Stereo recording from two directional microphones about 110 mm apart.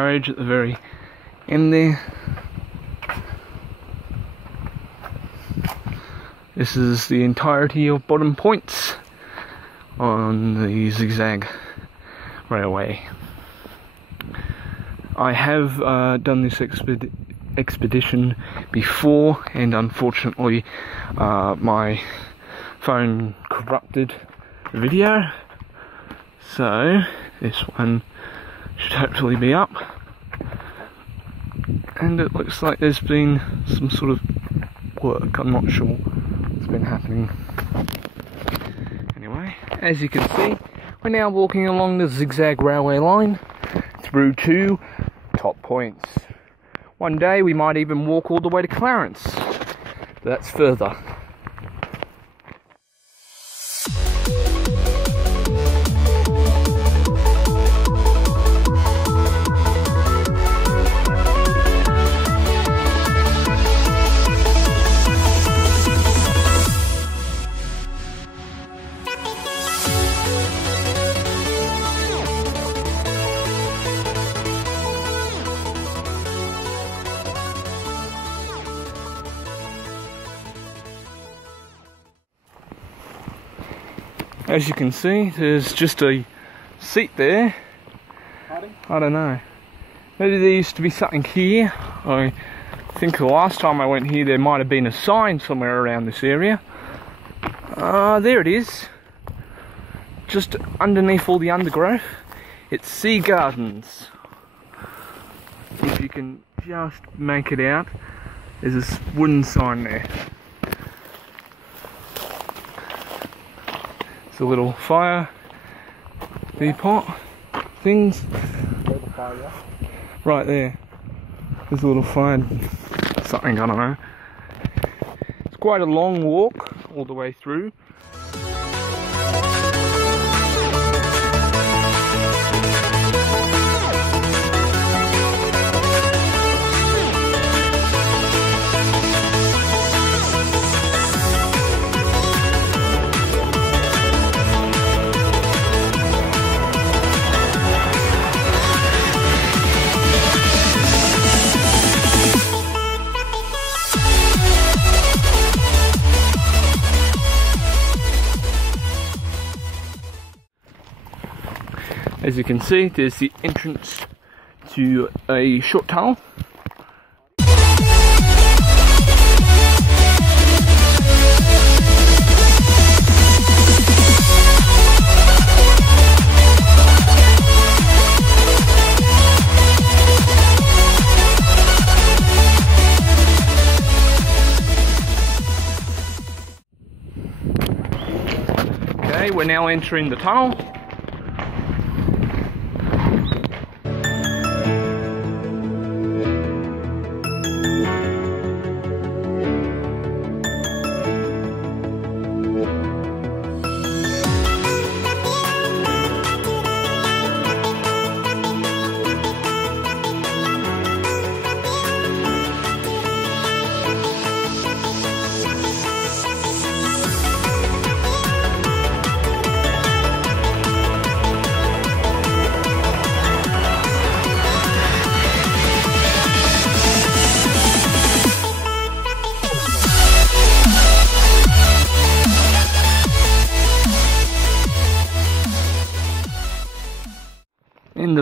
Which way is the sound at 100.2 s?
10° left (ahead or behind).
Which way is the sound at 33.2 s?
5° right (ahead or behind).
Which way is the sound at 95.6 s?
5° left (ahead or behind).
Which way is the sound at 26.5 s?
30° right (ahead or behind).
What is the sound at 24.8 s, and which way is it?
Speech, 35° right (ahead or behind).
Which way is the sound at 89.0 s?
25° left (ahead or behind).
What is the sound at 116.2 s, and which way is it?
Walk, centre (ahead or behind).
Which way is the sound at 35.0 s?
5° right (ahead or behind).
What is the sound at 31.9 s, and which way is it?
Speech, 15° right (ahead or behind).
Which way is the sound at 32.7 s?
10° left (ahead or behind).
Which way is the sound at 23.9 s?
80° right.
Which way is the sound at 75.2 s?
15° right (ahead or behind).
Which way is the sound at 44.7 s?
Centre (ahead or behind).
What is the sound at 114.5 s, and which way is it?
Speech, 5° left (ahead or behind).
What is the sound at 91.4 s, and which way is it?
Speech, 5° left (ahead or behind).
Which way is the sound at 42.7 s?
40° left (ahead or behind).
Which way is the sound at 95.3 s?
15° left (ahead or behind).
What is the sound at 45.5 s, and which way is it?
Speech, 15° left (ahead or behind).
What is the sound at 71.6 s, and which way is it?
Music, 15° left (ahead or behind).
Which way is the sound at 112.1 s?
Centre (ahead or behind).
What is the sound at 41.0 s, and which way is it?
Speech, 25° left (ahead or behind).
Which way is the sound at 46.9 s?
10° left (ahead or behind).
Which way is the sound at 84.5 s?
15° right (ahead or behind).